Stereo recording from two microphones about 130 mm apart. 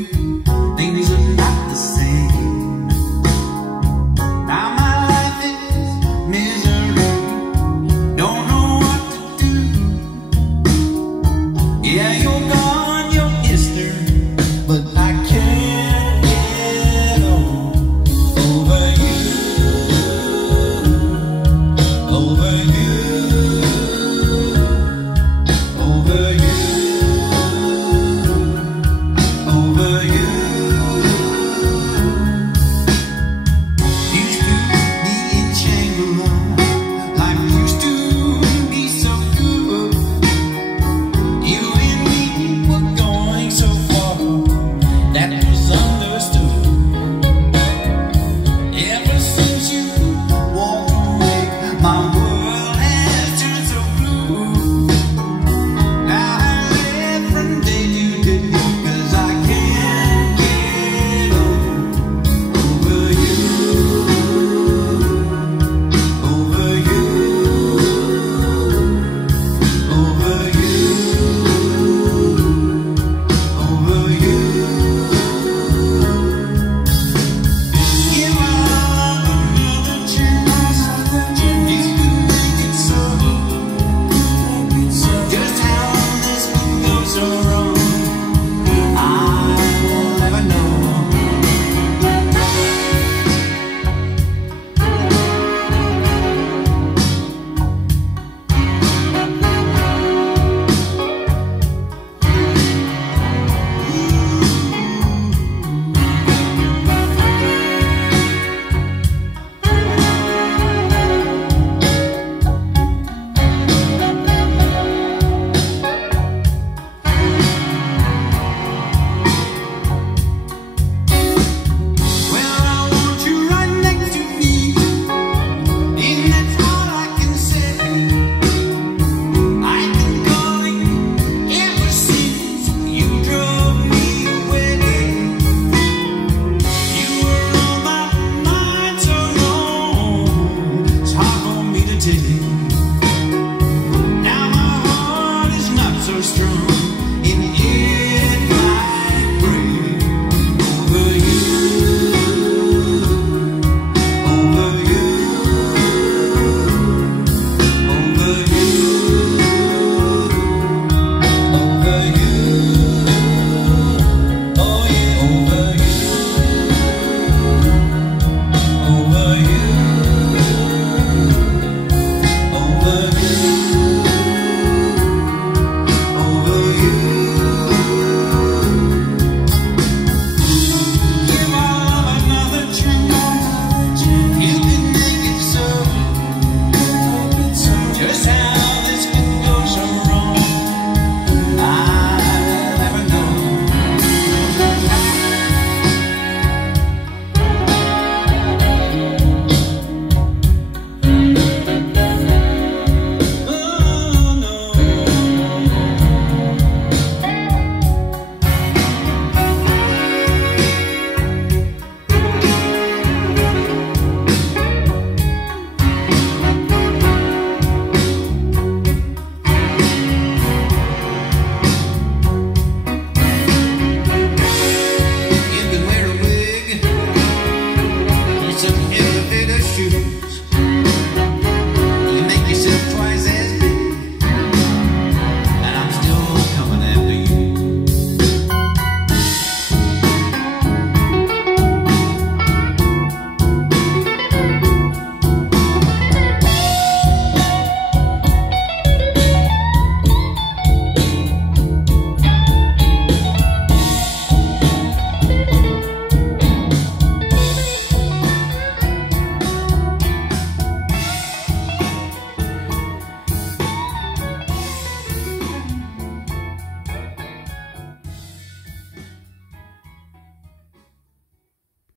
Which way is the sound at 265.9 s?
35° right (ahead or behind).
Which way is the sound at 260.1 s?
30° right (ahead or behind).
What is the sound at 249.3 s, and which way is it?
Music, 50° left (ahead or behind).